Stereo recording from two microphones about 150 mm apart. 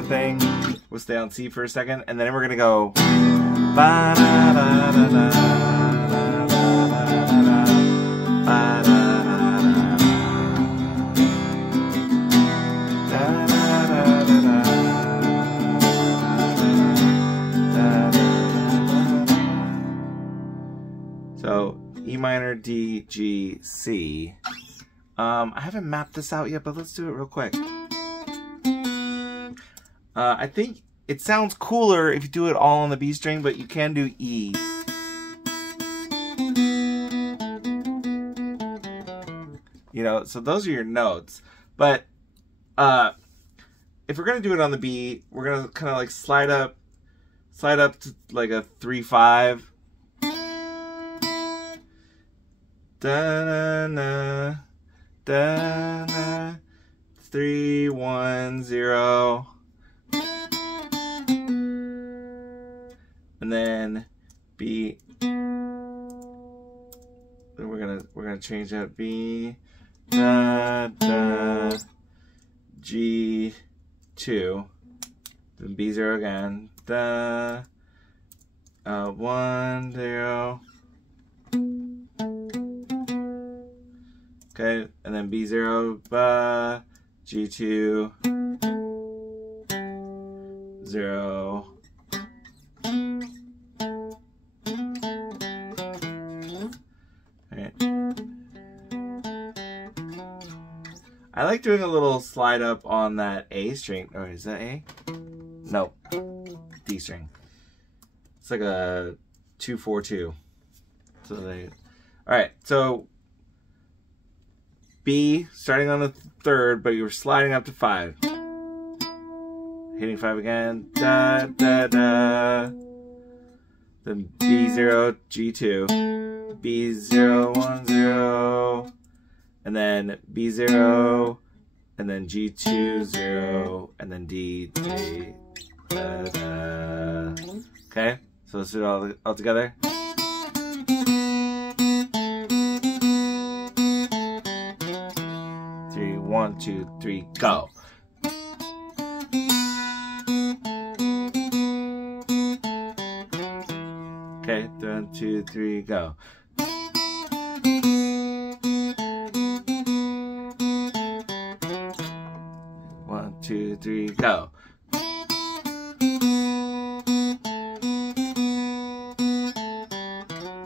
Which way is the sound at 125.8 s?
35° left (ahead or behind).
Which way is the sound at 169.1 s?
30° left (ahead or behind).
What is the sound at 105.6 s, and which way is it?
Music, 15° left (ahead or behind).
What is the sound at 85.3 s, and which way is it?
Speech, centre (ahead or behind).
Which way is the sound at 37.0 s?
30° left (ahead or behind).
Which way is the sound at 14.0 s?
30° left (ahead or behind).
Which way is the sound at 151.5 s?
35° left (ahead or behind).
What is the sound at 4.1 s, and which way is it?
Music, 35° left (ahead or behind).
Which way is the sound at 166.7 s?
30° left (ahead or behind).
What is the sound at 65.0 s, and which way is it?
Guitar, 25° left (ahead or behind).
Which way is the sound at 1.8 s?
5° left (ahead or behind).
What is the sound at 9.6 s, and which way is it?
Music, 35° left (ahead or behind).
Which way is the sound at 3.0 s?
30° left (ahead or behind).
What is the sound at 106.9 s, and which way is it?
Speech, 25° right (ahead or behind).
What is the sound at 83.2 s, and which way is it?
Music, 20° left (ahead or behind).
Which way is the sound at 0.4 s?
30° left (ahead or behind).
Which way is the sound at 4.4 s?
10° left (ahead or behind).